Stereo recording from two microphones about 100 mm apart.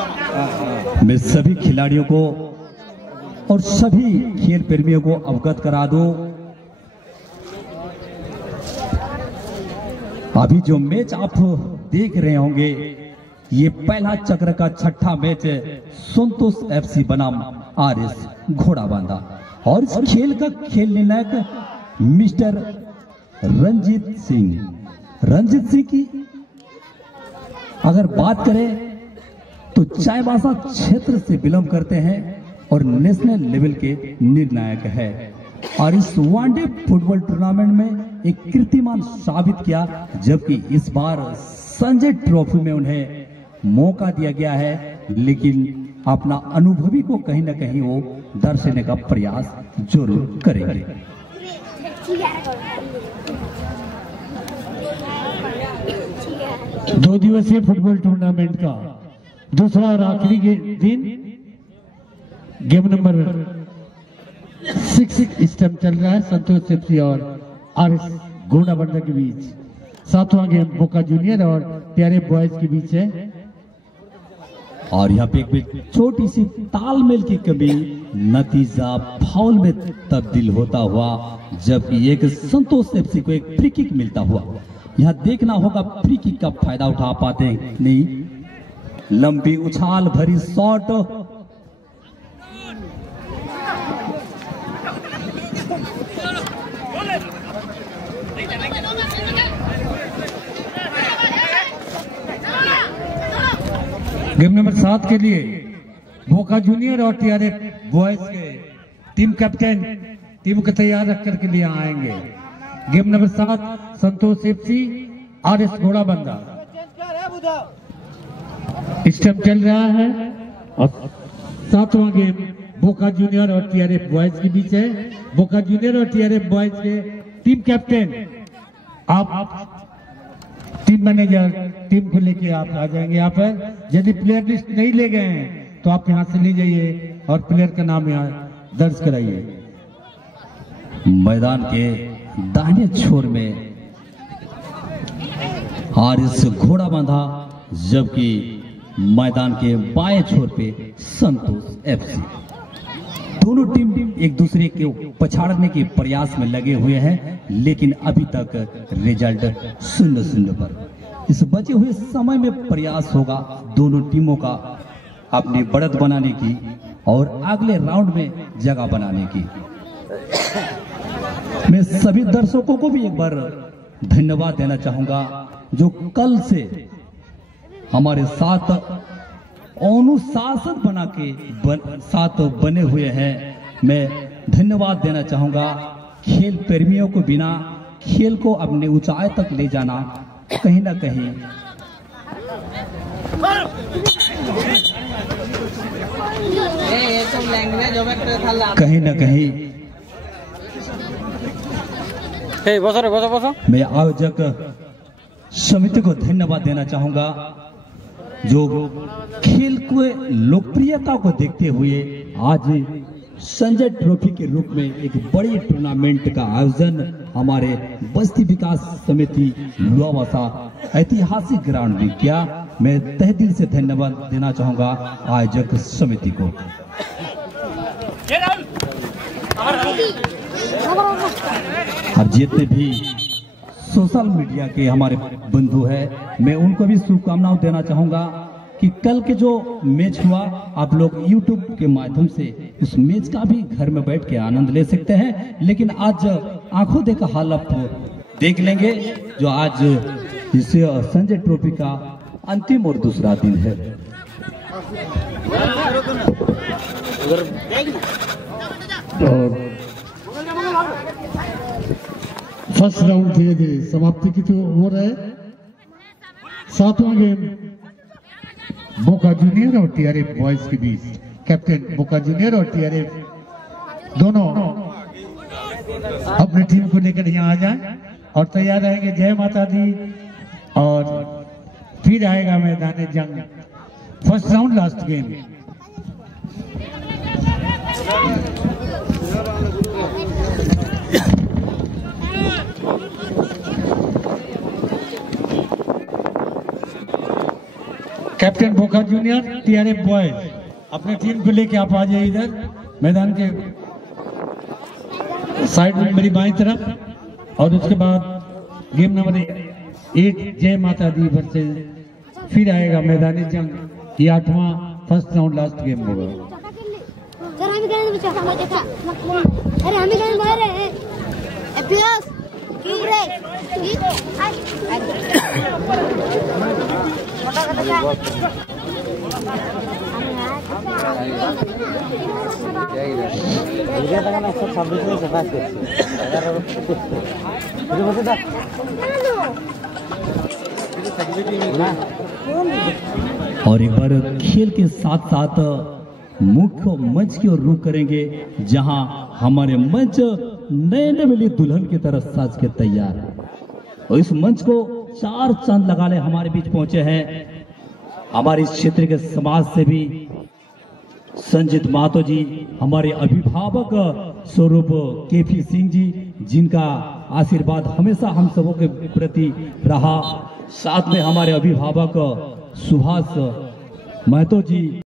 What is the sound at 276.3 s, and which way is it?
A man's voice, 40° right (ahead or behind).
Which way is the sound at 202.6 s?
5° right (ahead or behind).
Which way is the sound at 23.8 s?
35° right (ahead or behind).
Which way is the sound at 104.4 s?
25° right (ahead or behind).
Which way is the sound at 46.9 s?
30° right (ahead or behind).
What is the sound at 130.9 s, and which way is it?
A man's voice, 40° right (ahead or behind).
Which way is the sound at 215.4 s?
30° left (ahead or behind).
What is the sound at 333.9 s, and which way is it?
Speech, 55° left (ahead or behind).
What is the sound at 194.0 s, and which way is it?
Chatter, 35° right (ahead or behind).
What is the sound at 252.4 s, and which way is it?
A man's voice, 15° right (ahead or behind).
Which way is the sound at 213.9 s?
45° left (ahead or behind).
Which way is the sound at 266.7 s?
35° left (ahead or behind).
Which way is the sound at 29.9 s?
30° right (ahead or behind).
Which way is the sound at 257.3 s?
40° left (ahead or behind).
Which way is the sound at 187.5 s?
40° right (ahead or behind).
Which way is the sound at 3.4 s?
35° right (ahead or behind).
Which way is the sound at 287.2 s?
50° left (ahead or behind).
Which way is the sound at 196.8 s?
40° right (ahead or behind).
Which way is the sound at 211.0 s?
40° right (ahead or behind).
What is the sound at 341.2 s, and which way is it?
Speech, 45° left (ahead or behind).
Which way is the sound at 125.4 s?
30° left (ahead or behind).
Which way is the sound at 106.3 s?
25° right (ahead or behind).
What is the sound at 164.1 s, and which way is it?
A man's voice, 35° right (ahead or behind).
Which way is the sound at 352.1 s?
Centre (ahead or behind).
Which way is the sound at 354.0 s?
5° left (ahead or behind).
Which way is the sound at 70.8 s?
5° right (ahead or behind).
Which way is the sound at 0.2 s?
40° right (ahead or behind).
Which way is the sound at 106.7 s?
30° right (ahead or behind).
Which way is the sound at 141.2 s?
30° right (ahead or behind).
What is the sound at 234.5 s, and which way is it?
A man's voice, 25° right (ahead or behind).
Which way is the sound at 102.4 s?
30° left (ahead or behind).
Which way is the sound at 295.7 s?
75° right (ahead or behind).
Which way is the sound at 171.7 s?
40° right (ahead or behind).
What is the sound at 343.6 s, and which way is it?
A man's voice, 15° right (ahead or behind).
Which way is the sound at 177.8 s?
40° right (ahead or behind).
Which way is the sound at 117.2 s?
65° left (ahead or behind).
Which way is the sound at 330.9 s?
50° left (ahead or behind).